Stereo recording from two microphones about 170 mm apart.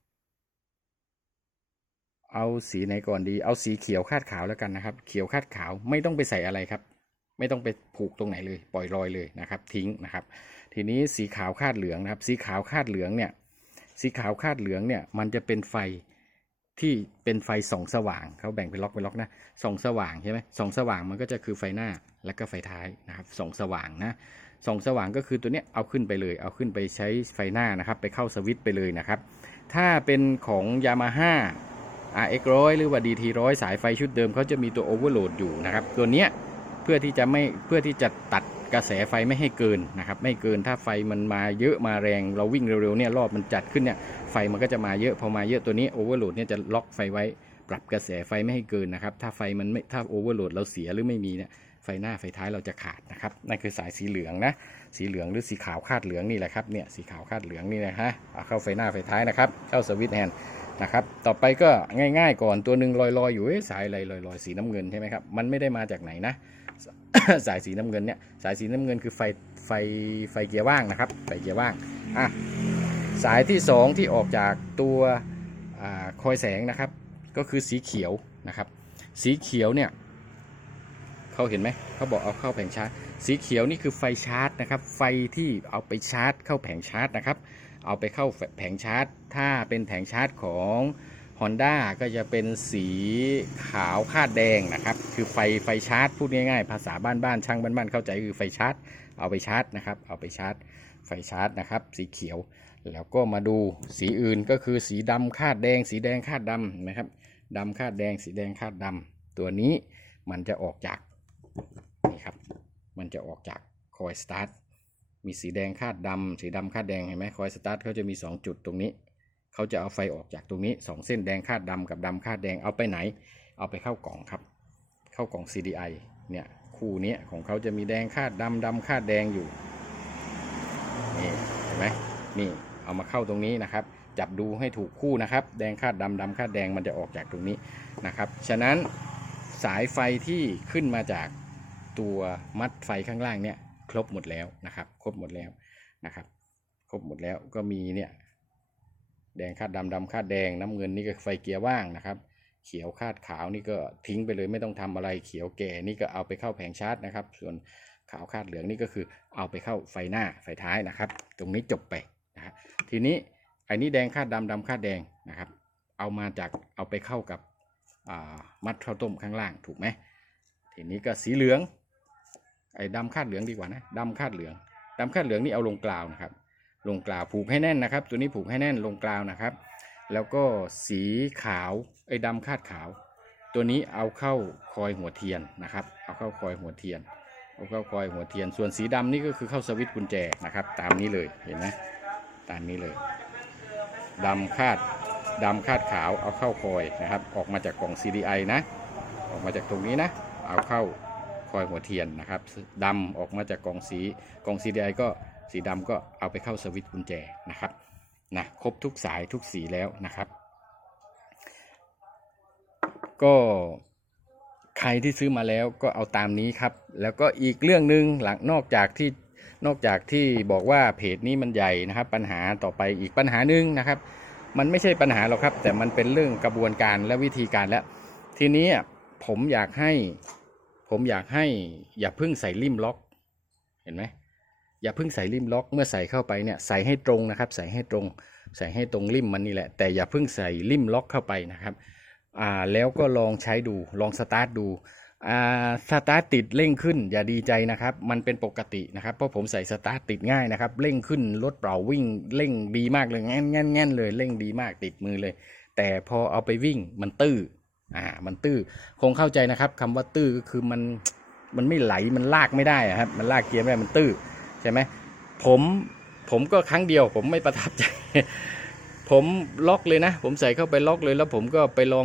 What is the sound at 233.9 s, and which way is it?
Speech, 5° right (ahead or behind).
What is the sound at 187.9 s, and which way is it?
Speech, centre (ahead or behind).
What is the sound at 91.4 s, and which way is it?
Speech, 10° left (ahead or behind).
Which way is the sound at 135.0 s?
Centre (ahead or behind).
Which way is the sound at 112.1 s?
10° left (ahead or behind).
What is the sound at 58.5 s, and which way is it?
Speech, 15° left (ahead or behind).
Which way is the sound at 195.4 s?
Centre (ahead or behind).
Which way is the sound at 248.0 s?
Centre (ahead or behind).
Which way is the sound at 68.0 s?
5° left (ahead or behind).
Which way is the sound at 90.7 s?
10° left (ahead or behind).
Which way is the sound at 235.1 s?
15° left (ahead or behind).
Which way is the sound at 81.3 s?
Centre (ahead or behind).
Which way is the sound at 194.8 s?
60° left (ahead or behind).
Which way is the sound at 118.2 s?
Centre (ahead or behind).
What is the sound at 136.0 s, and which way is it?
Speech, 5° left (ahead or behind).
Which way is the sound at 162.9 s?
10° left (ahead or behind).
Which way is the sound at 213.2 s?
10° left (ahead or behind).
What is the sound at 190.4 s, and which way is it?
Speech, 10° left (ahead or behind).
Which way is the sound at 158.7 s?
Centre (ahead or behind).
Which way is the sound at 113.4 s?
Centre (ahead or behind).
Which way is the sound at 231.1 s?
Centre (ahead or behind).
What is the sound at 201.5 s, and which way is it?
Speech, centre (ahead or behind).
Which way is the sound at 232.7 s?
10° left (ahead or behind).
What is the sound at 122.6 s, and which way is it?
Speech, centre (ahead or behind).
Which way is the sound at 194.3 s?
Centre (ahead or behind).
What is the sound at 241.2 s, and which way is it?
Speech, centre (ahead or behind).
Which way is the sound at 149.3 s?
5° left (ahead or behind).